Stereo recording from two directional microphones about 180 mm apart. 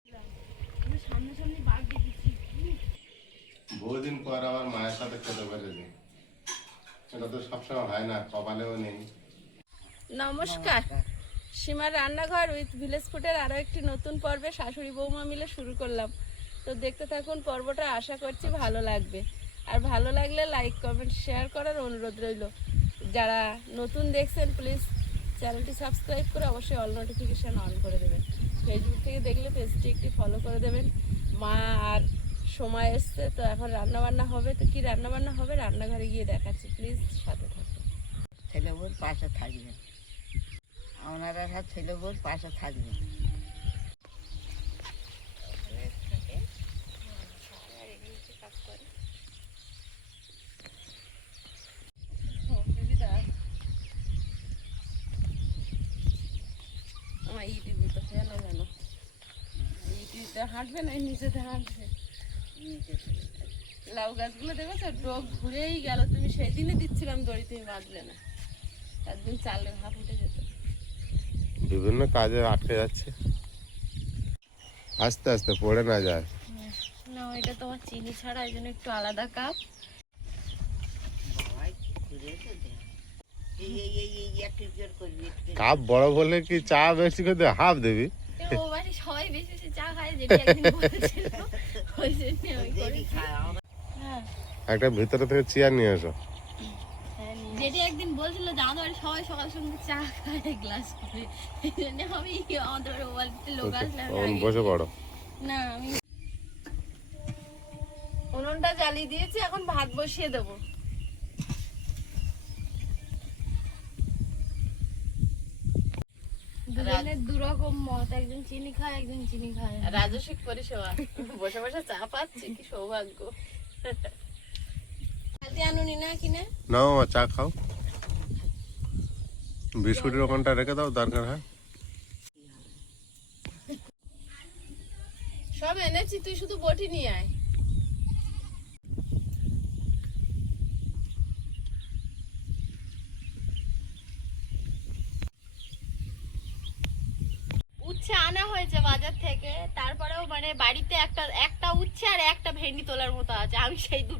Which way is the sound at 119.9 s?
Centre (ahead or behind).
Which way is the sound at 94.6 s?
10° left (ahead or behind).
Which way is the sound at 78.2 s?
5° left (ahead or behind).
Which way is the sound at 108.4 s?
10° left (ahead or behind).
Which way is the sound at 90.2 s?
Centre (ahead or behind).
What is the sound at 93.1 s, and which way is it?
Speech, 10° right (ahead or behind).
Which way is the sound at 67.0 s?
10° right (ahead or behind).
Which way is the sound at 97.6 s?
35° left (ahead or behind).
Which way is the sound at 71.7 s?
10° left (ahead or behind).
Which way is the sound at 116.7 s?
Centre (ahead or behind).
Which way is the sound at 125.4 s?
50° left (ahead or behind).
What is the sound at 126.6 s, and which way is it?
Speech, 10° left (ahead or behind).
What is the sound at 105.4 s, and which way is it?
A woman's voice, 15° left (ahead or behind).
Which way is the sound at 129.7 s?
10° left (ahead or behind).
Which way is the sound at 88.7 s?
20° left (ahead or behind).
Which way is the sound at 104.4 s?
Centre (ahead or behind).